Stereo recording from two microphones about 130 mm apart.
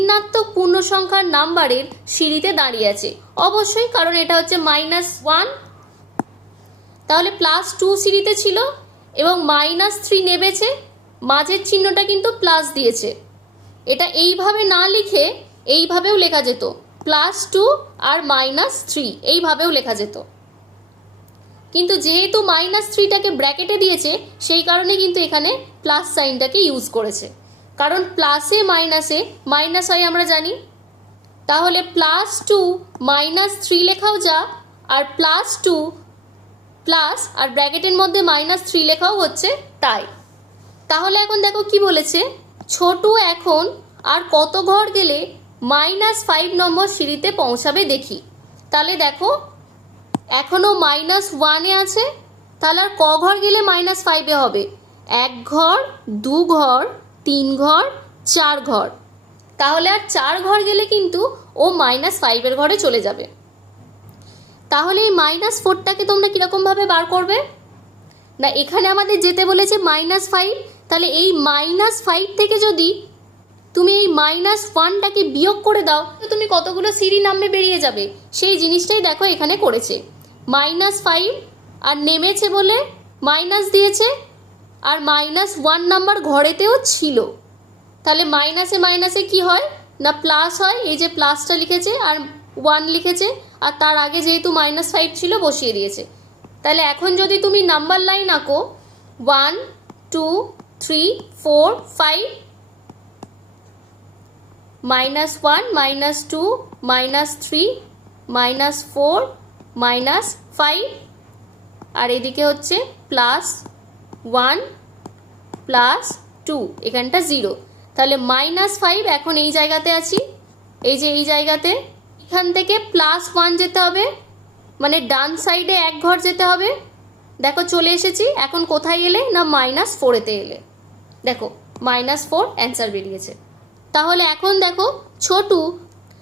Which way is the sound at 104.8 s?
20° right (ahead or behind).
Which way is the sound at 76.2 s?
10° right (ahead or behind).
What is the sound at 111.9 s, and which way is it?
A woman's voice, 20° right (ahead or behind).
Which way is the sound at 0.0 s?
25° right (ahead or behind).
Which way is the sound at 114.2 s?
20° right (ahead or behind).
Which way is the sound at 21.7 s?
25° right (ahead or behind).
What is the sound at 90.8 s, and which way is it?
A woman's voice, 30° right (ahead or behind).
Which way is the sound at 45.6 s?
25° right (ahead or behind).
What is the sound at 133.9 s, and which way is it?
A woman's voice, 25° right (ahead or behind).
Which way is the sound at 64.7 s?
25° right (ahead or behind).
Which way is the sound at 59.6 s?
15° right (ahead or behind).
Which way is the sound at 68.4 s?
25° right (ahead or behind).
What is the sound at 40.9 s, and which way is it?
A woman's voice, 25° right (ahead or behind).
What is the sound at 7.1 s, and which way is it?
A woman's voice, 25° right (ahead or behind).